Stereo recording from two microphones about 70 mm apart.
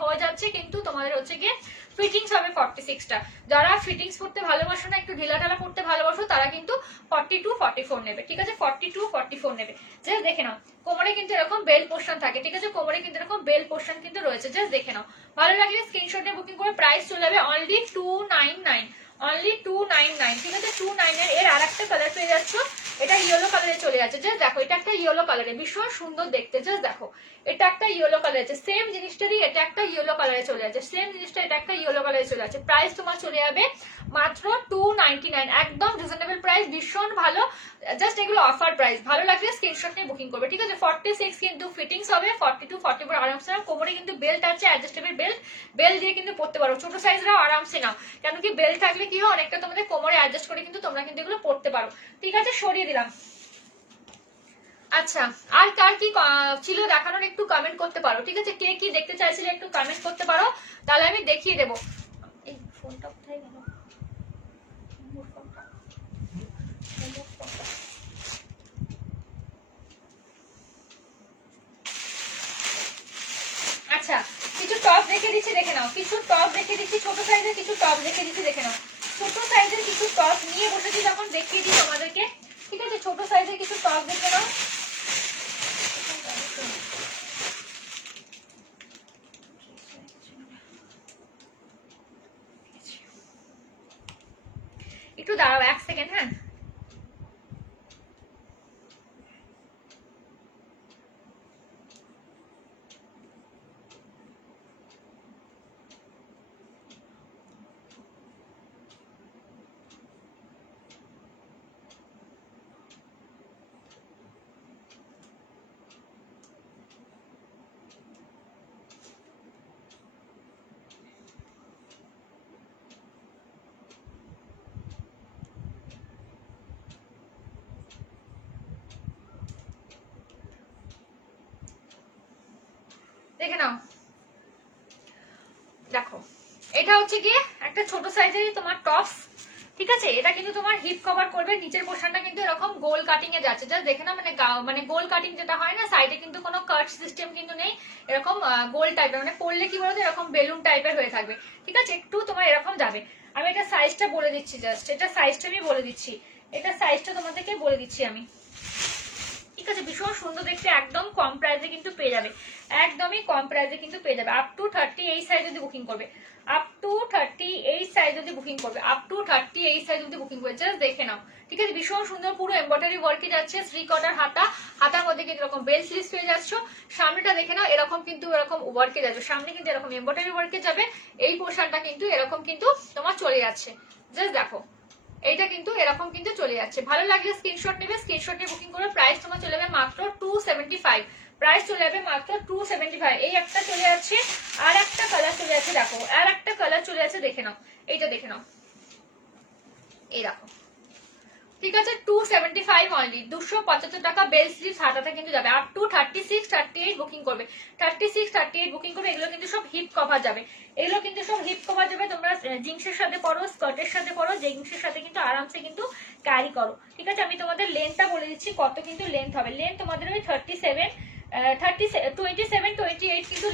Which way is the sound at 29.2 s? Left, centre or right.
Left.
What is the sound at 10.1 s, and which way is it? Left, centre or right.
A woman's voice, left.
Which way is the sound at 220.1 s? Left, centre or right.
Left.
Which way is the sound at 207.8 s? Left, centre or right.
Left.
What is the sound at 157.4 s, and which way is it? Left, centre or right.
A woman's voice, left.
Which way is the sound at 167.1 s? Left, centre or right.
Left.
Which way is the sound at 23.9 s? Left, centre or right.
Left.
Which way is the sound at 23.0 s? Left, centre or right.
Left.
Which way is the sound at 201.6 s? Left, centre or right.
Left.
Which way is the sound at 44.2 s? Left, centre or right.
Left.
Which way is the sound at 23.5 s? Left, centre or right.
Left.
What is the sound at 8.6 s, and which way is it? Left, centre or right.
A woman's voice, left.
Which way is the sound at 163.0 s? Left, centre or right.
Left.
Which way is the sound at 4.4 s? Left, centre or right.
Left.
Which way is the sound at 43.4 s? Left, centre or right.
Left.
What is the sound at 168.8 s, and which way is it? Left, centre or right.
A woman's voice, left.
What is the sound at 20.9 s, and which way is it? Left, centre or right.
A woman's voice, left.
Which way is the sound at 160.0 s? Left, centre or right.
Left.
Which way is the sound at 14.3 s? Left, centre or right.
Left.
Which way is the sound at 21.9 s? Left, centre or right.
Left.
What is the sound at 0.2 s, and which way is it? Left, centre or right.
A woman's voice, left.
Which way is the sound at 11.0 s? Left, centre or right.
Left.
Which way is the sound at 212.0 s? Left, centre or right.
Left.